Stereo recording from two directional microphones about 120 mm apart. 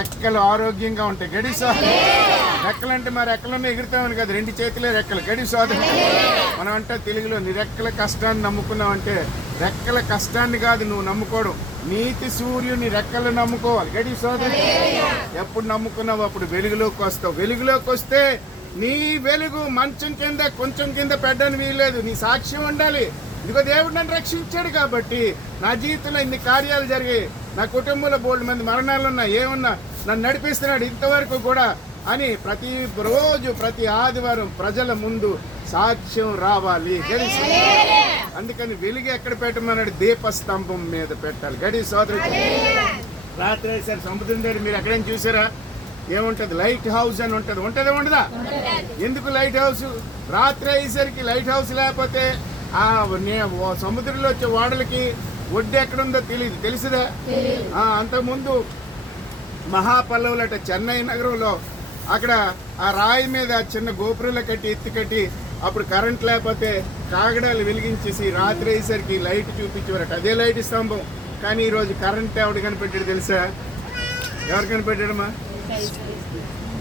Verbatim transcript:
రెక్కలు ఆరోగ్యంగా ఉంటాయి. గడి సోదరు రెక్కలంటే మరి రెక్కలను ఎగురుతామని కదా, రెండు చేతులే రెక్కలు. గడి సోదరు మనం అంటే తెలుగులో నీ రెక్కల కష్టాన్ని నమ్ముకున్నావు అంటే రెక్కల కష్టాన్ని కాదు నువ్వు నమ్ముకోవడం, నీతి సూర్యుని రెక్కలు నమ్ముకోవాలి. గడి సోదరు ఎప్పుడు నమ్ముకున్నావు అప్పుడు వెలుగులోకి వస్తావు. వెలుగులోకి వస్తే నీ వెలుగు మంచం కింద కొంచెం కింద పెట్టని వీల్లేదు, నీ సాక్ష్యం ఉండాలి. ఇదిగో దేవుడు నన్ను రక్షించాడు కాబట్టి నా జీవితంలో ఇన్ని కార్యాలు జరిగాయి, నా కుటుంబంలో బోల్డ్ మంది మరణాలు ఉన్నా ఏమున్నా నన్ను నడిపిస్తున్నాడు ఇంతవరకు కూడా అని ప్రతి రోజు ప్రతి ఆదివారం ప్రజల ముందు సాక్ష్యం రావాలి. గడి అందుకని వెలుగు ఎక్కడ పెట్టమన్నాడు? దీపస్తంభం మీద పెట్టాలి. గడి సోదరు రాత్రి వేసారు సముద్రం దగ్గర, మీరు ఎక్కడైనా చూసారా? ఏముంటది? లైట్ హౌస్ అని ఉంటది. ఉంటదా ఉండదా? ఎందుకు లైట్ హౌస్? రాత్రి అయ్యేసరికి లైట్ హౌస్ లేకపోతే ఆ సముద్రంలో వచ్చే ఓడలకి ఒడ్డు ఎక్కడుందో తెలియదు. తెలుసుదా? అంతకుముందు మహాపల్లవులు అట చెన్నై నగరంలో అక్కడ ఆ రాయి మీద చిన్న గోపురంలో కట్టి ఎత్తి కట్టి అప్పుడు కరెంట్ లేకపోతే కాగడాలు వెలిగించేసి రాత్రి అయ్యేసరికి లైట్ చూపించేవారట. అదే లైట్ స్తంభం. కానీ ఈరోజు కరెంట్ ఎవడు కనిపెట్టాడు తెలుసా? ఎవరు కనిపెట్టాడమ్మా?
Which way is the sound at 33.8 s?
30° left (ahead or behind).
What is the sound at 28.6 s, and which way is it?
A man's voice, 25° left (ahead or behind).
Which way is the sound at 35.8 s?
30° left (ahead or behind).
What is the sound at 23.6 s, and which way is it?
A man's voice, 30° left (ahead or behind).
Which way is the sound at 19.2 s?
25° left (ahead or behind).